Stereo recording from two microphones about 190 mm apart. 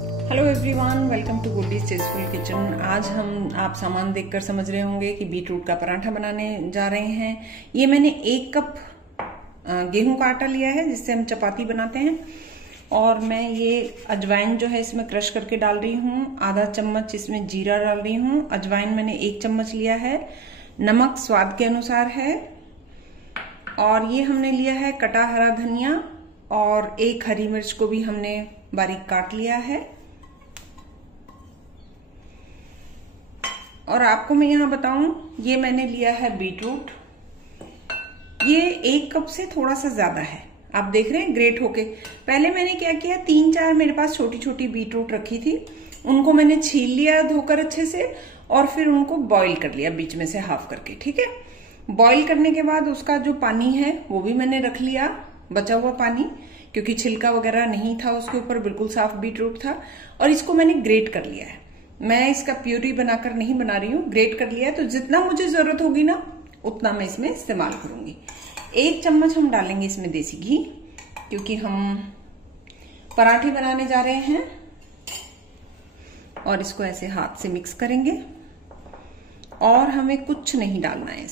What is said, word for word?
Hello everyone, welcome to गुड्डीज tasteful kitchen. आज हम आप सामान देखकर समझ रहे होंगे कि बीटरूट का पराठा बनाने जा रहे हैं। ये मैंने एक कप गेहूं का आटा लिया है जिससे हम चपाती बनाते हैं, और मैं ये अजवाइन जो है इसमें क्रश करके डाल रही हूँ। आधा चम्मच इसमें जीरा डाल रही हूँ। अजवाइन मैंने एक चम्मच लिया है। नमक स्वाद के अनुसार है। और ये हमने लिया है कटा हरा धनिया, और एक हरी मिर्च को भी हमने बारीक काट लिया है। और आपको मैं यहाँ बताऊं, ये मैंने लिया है बीटरूट। ये एक कप से थोड़ा सा ज्यादा है, आप देख रहे हैं ग्रेट होके। पहले मैंने क्या किया, तीन चार मेरे पास छोटी छोटी बीटरूट रखी थी, उनको मैंने छील लिया धोकर अच्छे से, और फिर उनको बॉईल कर लिया बीच में से हाफ करके। ठीक है, बॉईल करने के बाद उसका जो पानी है वो भी मैंने रख लिया, बचा हुआ पानी, क्योंकि छिलका वगैरह नहीं था उसके ऊपर, बिल्कुल साफ बीटरूट था। और इसको मैंने ग्रेट कर लिया है। मैं इसका प्यूरी बनाकर नहीं बना रही हूँ, ग्रेट कर लिया है। तो जितना मुझे जरूरत होगी ना उतना मैं इसमें इस्तेमाल करूंगी। एक चम्मच हम डालेंगे इसमें देसी घी, क्योंकि हम पराठे बनाने जा रहे हैं। और इसको ऐसे हाथ से मिक्स करेंगे, और हमें कुछ नहीं डालना है।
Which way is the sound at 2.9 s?
40° right (ahead or behind).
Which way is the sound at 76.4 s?
55° right (ahead or behind).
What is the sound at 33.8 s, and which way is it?
Speech, 60° right (ahead or behind).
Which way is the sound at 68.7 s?
50° right (ahead or behind).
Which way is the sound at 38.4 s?
55° right (ahead or behind).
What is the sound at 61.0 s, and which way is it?
A woman's voice, 50° right (ahead or behind).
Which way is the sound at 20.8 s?
55° right (ahead or behind).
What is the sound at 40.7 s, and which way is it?
A woman's voice, 45° right (ahead or behind).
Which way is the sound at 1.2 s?
Centre (ahead or behind).